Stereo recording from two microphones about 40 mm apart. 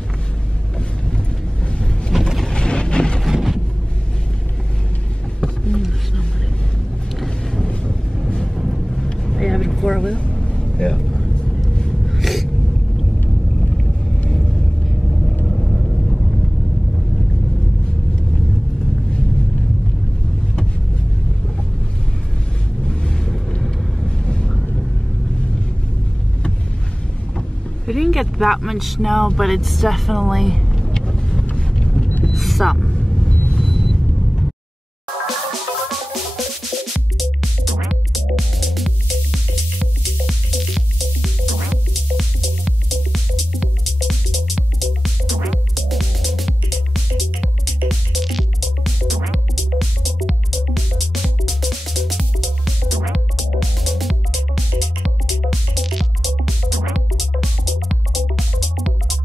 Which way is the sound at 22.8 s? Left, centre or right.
Left.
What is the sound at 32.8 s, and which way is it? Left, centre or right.
Vehicle, left.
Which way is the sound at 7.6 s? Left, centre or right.
Left.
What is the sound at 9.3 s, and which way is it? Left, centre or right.
Vehicle, centre.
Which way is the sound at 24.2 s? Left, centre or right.
Left.